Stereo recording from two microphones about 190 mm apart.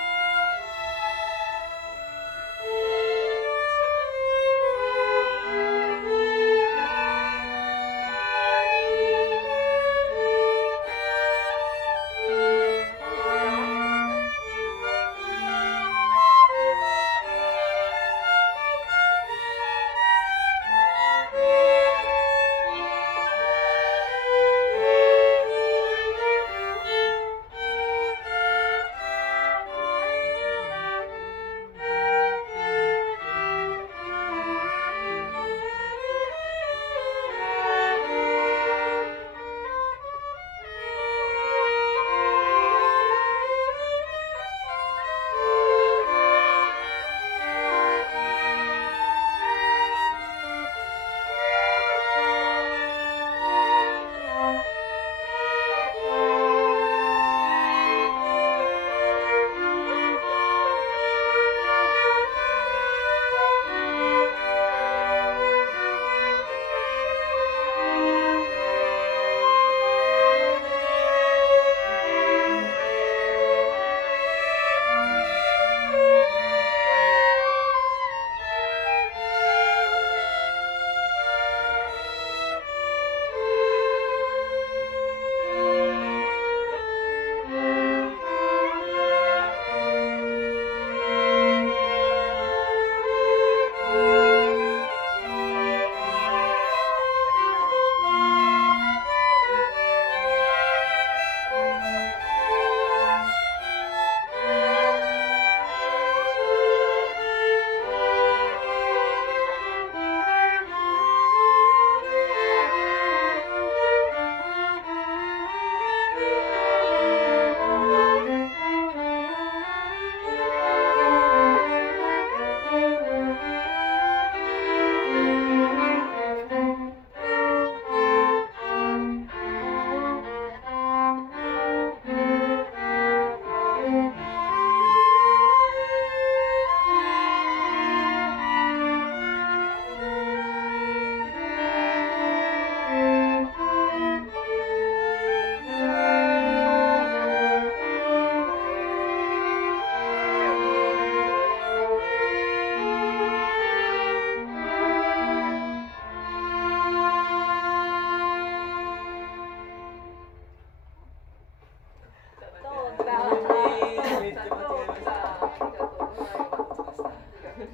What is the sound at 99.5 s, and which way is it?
Music, 20° left (ahead or behind).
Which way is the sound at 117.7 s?
20° left (ahead or behind).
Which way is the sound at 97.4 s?
25° left (ahead or behind).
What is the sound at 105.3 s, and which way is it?
Violin, 20° left (ahead or behind).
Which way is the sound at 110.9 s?
20° left (ahead or behind).